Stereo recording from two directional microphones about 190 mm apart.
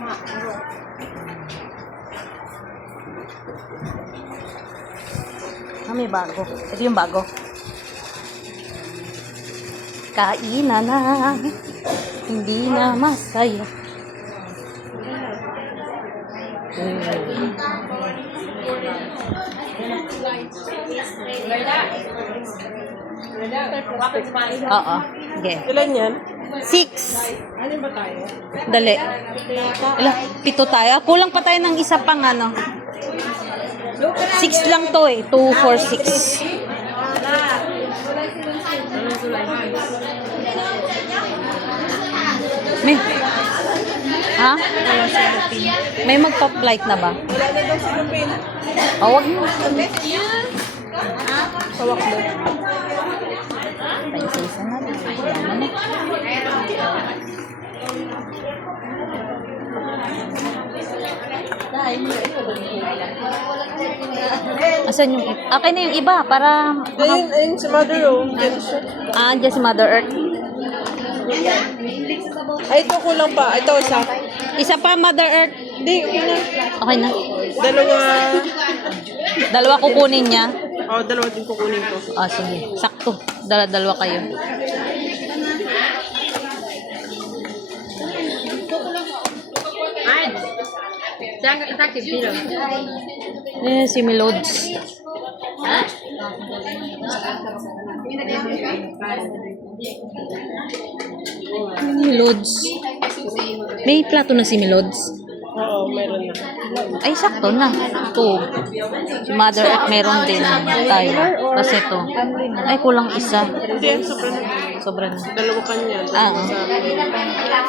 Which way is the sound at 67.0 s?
15° right (ahead or behind).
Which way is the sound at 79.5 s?
35° right (ahead or behind).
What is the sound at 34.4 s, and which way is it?
A woman's voice, 30° right (ahead or behind).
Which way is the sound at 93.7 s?
50° right (ahead or behind).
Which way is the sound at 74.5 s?
35° right (ahead or behind).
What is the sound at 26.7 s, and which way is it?
A woman's voice, 30° right (ahead or behind).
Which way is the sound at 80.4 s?
10° right (ahead or behind).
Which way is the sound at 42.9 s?
45° right (ahead or behind).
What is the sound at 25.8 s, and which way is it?
A woman's voice, 20° right (ahead or behind).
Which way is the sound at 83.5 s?
40° right (ahead or behind).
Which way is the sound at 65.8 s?
25° right (ahead or behind).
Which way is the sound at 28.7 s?
40° right (ahead or behind).